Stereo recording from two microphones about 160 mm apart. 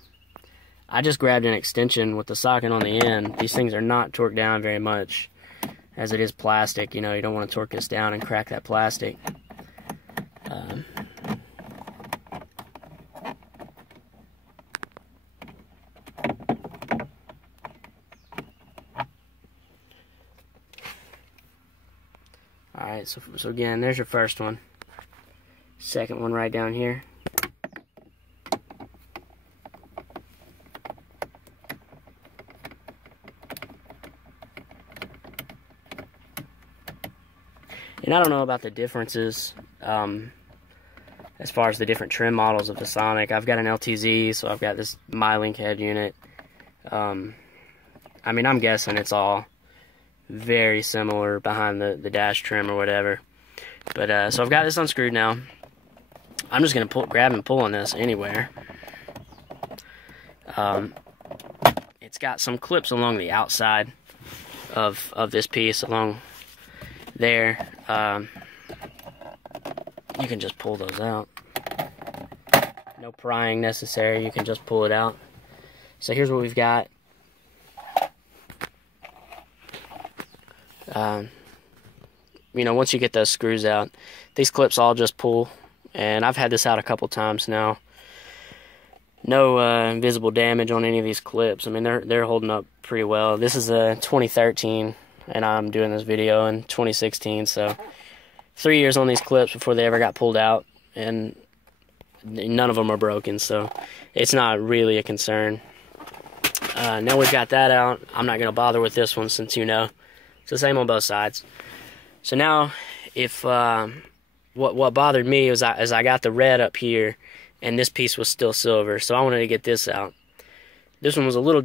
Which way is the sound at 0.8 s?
30° left (ahead or behind).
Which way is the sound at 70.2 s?
Centre (ahead or behind).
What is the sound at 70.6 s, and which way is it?
Speech, 15° left (ahead or behind).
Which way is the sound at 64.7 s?
Centre (ahead or behind).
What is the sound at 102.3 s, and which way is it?
Speech, centre (ahead or behind).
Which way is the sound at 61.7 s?
Centre (ahead or behind).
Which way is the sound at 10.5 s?
35° left (ahead or behind).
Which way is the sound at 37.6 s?
25° left (ahead or behind).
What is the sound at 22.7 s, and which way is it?
Speech, 20° left (ahead or behind).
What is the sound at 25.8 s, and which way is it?
Speech, 10° left (ahead or behind).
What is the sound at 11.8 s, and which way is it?
Vehicle, 5° right (ahead or behind).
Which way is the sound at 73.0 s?
20° left (ahead or behind).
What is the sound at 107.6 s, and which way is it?
Speech, 20° left (ahead or behind).